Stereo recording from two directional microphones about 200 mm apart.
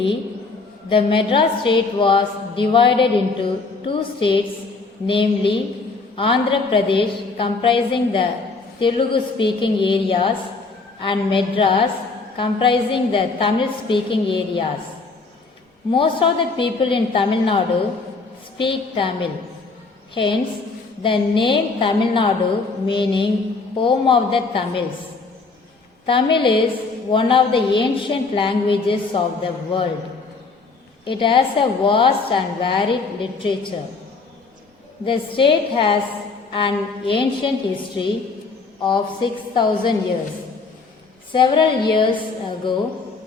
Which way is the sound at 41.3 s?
25° left (ahead or behind).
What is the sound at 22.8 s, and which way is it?
A woman's voice, 25° left (ahead or behind).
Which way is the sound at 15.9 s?
25° left (ahead or behind).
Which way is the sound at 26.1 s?
25° left (ahead or behind).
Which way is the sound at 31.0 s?
25° left (ahead or behind).